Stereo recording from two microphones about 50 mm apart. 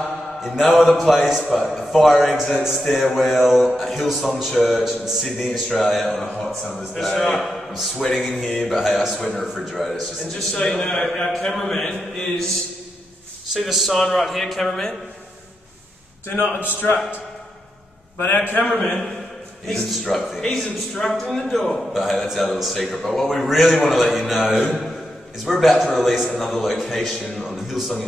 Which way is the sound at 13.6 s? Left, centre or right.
Centre.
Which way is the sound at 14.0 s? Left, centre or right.
Centre.